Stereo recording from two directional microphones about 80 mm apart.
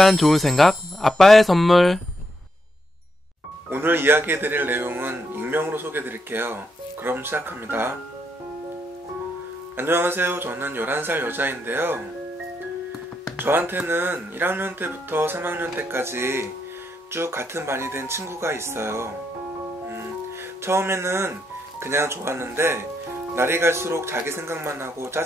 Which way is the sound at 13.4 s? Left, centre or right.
Right.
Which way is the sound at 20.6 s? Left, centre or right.
Right.